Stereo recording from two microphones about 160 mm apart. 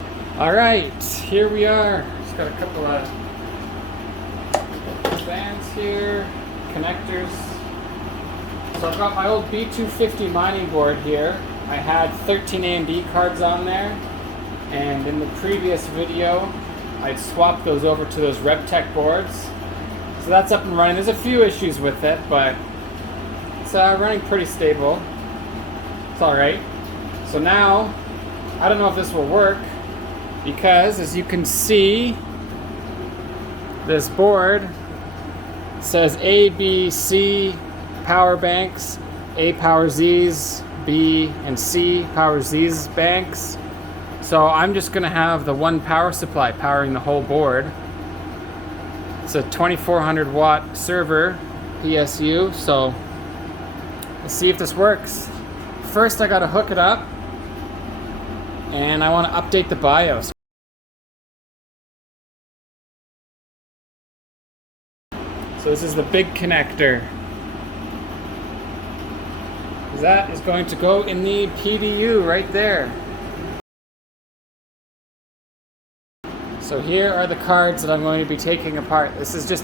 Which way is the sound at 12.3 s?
45° right (ahead or behind).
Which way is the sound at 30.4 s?
55° right (ahead or behind).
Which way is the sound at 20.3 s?
50° right (ahead or behind).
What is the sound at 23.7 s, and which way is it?
Speech, 50° right (ahead or behind).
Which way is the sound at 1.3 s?
60° right (ahead or behind).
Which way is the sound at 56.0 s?
20° right (ahead or behind).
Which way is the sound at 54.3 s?
20° right (ahead or behind).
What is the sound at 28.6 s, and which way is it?
Speech, 45° right (ahead or behind).